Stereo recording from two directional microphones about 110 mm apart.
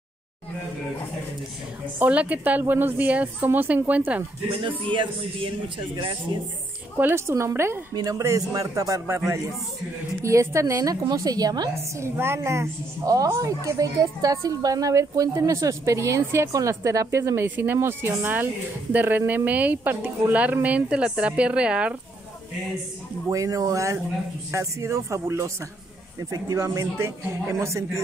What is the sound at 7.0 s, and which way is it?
A woman's voice, 20° right (ahead or behind).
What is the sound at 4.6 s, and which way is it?
Speech, 50° right (ahead or behind).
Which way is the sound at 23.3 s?
30° right (ahead or behind).